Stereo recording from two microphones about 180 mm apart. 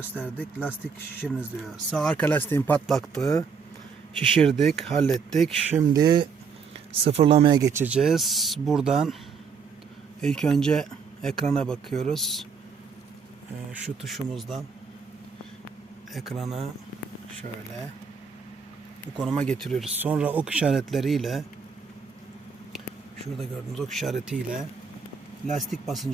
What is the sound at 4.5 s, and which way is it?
Speech, centre (ahead or behind).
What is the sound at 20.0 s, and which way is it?
Speech, 10° right (ahead or behind).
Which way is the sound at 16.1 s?
Centre (ahead or behind).